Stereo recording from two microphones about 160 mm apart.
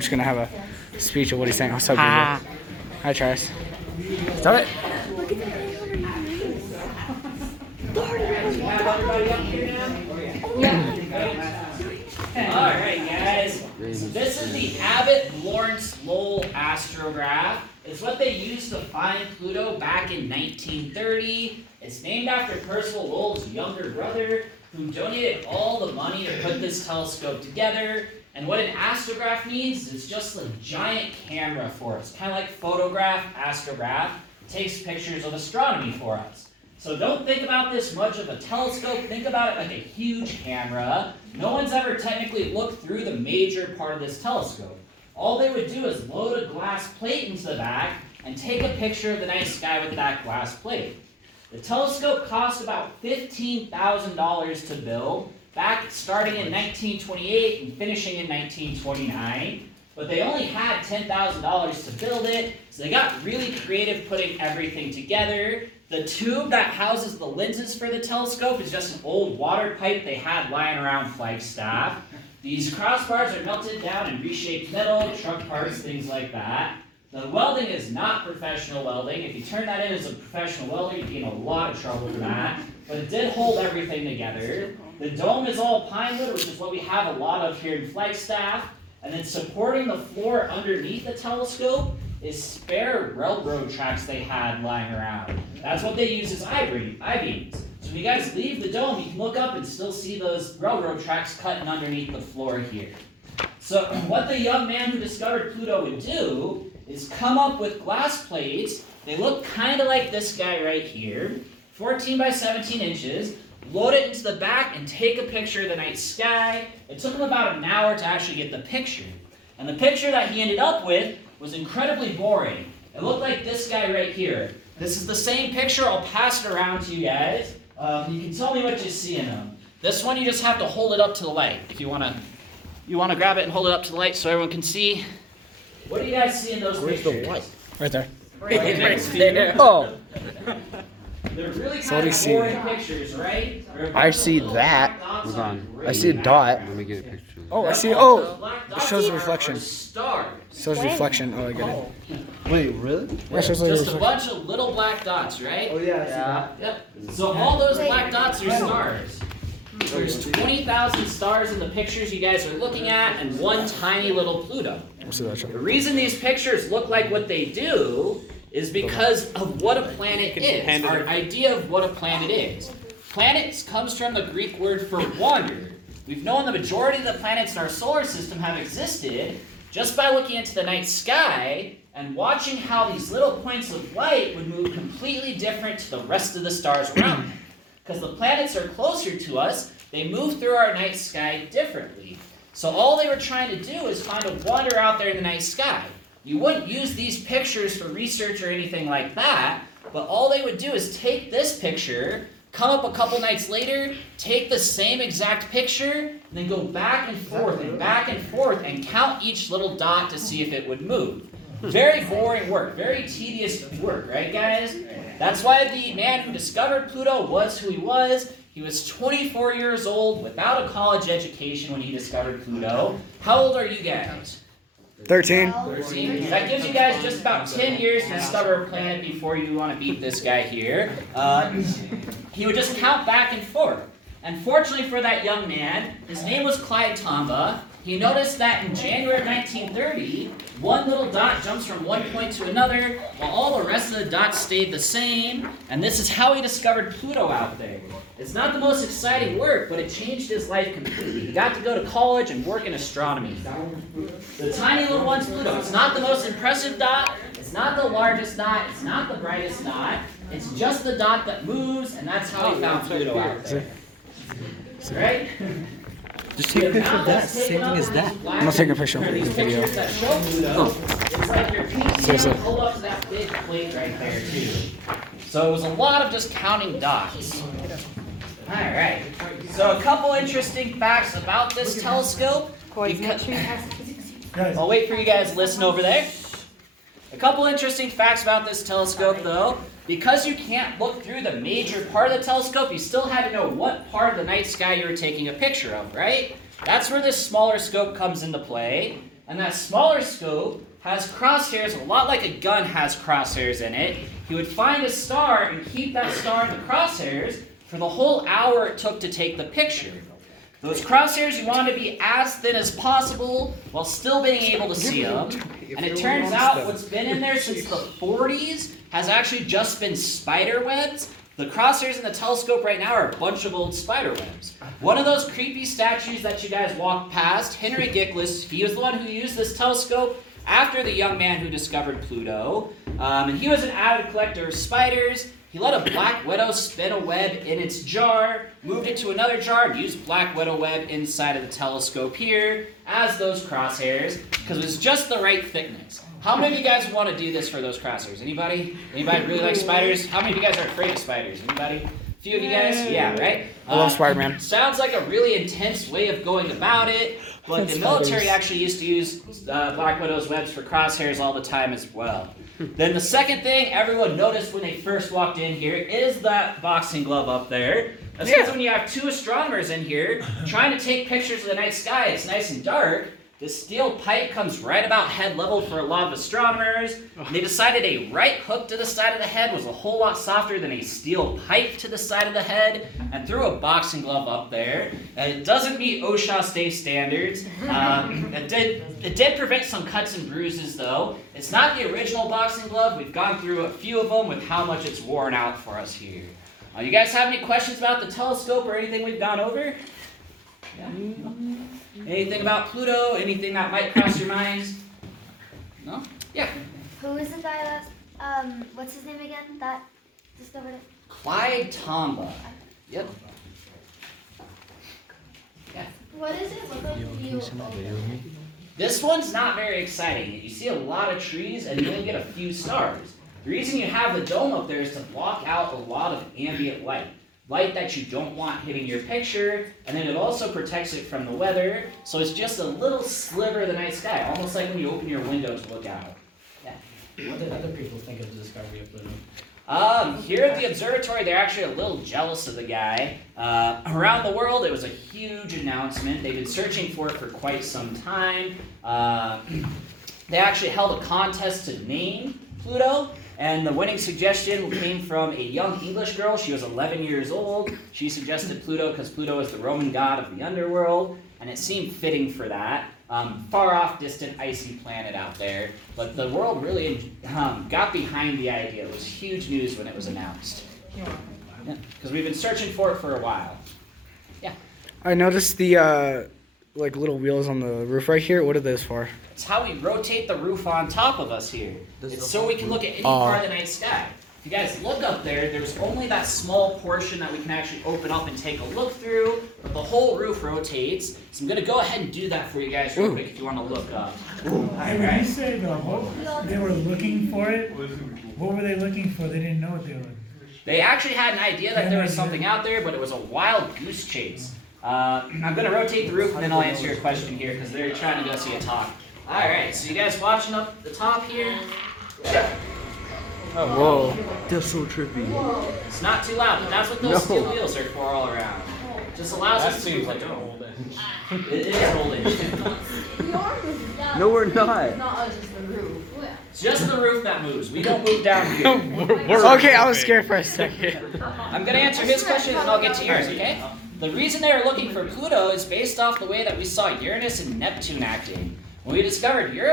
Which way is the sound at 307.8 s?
20° right (ahead or behind).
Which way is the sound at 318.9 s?
25° right (ahead or behind).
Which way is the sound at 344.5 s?
25° right (ahead or behind).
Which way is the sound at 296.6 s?
30° right (ahead or behind).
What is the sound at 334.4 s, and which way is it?
A man's voice, 30° right (ahead or behind).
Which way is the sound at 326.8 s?
25° right (ahead or behind).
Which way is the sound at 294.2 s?
20° right (ahead or behind).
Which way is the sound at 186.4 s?
20° right (ahead or behind).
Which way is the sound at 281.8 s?
20° right (ahead or behind).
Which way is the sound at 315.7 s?
20° right (ahead or behind).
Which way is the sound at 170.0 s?
15° right (ahead or behind).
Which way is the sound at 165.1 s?
15° right (ahead or behind).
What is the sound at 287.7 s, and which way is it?
A man's voice, 25° right (ahead or behind).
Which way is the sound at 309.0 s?
25° right (ahead or behind).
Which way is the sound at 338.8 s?
25° right (ahead or behind).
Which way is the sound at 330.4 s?
25° right (ahead or behind).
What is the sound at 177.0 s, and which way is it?
Speech, 15° right (ahead or behind).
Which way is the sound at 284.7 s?
20° right (ahead or behind).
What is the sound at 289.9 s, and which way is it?
A man's voice, 25° right (ahead or behind).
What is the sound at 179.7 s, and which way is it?
Speech, 10° right (ahead or behind).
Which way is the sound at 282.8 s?
15° left (ahead or behind).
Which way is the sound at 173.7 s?
30° right (ahead or behind).